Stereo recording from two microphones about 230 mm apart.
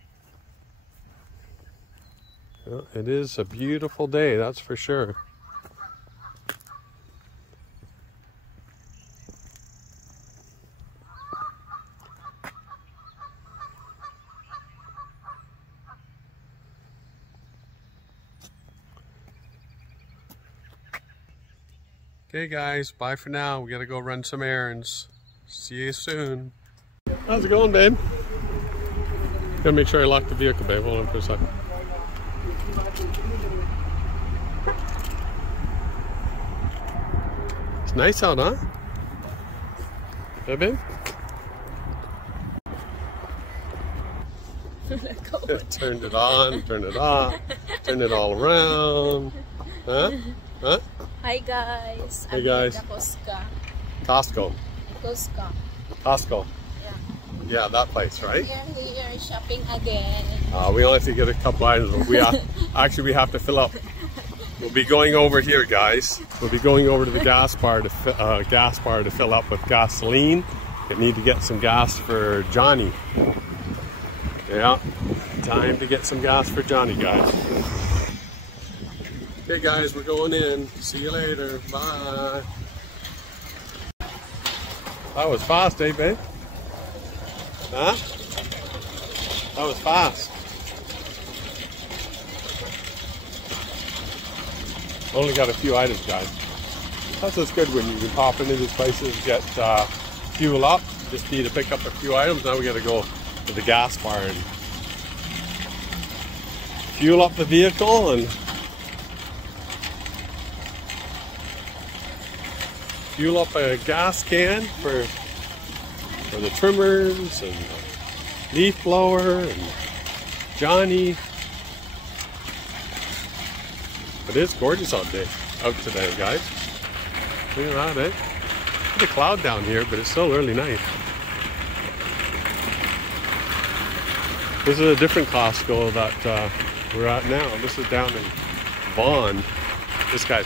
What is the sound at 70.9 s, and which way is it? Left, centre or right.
Speech, centre.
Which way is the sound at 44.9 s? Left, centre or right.
Centre.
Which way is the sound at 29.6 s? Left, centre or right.
Left.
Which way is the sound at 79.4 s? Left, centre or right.
Centre.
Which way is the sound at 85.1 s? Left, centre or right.
Centre.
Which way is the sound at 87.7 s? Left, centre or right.
Centre.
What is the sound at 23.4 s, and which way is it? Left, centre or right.
Speech, centre.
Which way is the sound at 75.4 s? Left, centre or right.
Centre.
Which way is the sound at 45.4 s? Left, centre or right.
Centre.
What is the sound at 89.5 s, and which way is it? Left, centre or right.
Speech, centre.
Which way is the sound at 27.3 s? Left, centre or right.
Left.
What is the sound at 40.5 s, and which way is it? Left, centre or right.
Speech, centre.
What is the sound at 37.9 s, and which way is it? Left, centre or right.
Speech, centre.